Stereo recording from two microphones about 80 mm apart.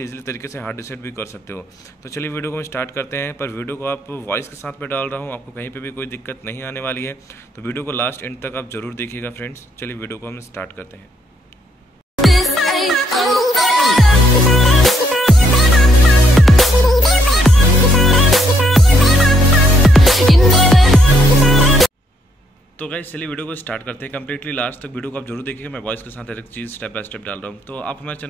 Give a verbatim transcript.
Easily तरीके से hard reset भी कर सकते हो। तो चलिए वीडियो को हम स्टार्ट करते हैं, पर वीडियो को आप वॉइस के साथ में डाल रहा हूँ, आपको कहीं पे भी कोई दिक्कत नहीं आने वाली है। तो वीडियो को लास्ट एंड तक आप जरूर देखिएगा फ्रेंड्स। चलिए वीडियो को हम स्टार्ट करते हैं। तो गाइस चलिए वीडियो को स्टार्ट करते हैं। कंप्लीटली लास्ट तक वीडियो को आप जरूर देखिएगा, मैं वॉइस के साथ हर एक चीज़ स्टेप बाय स्टेप डाल रहा हूँ। तो आप हमारे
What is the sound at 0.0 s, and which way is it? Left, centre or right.
A man's voice, left.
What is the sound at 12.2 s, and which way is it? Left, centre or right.
Music, centre.